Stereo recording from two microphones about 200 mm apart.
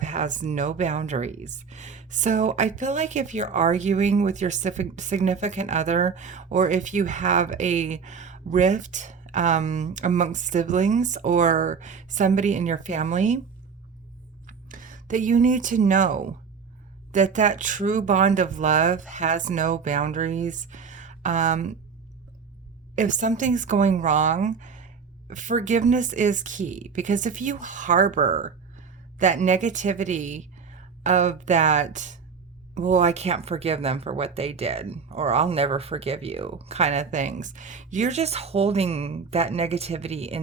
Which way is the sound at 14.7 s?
40° right (ahead or behind).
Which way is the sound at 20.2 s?
40° right (ahead or behind).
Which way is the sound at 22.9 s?
40° right (ahead or behind).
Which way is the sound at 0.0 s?
35° right (ahead or behind).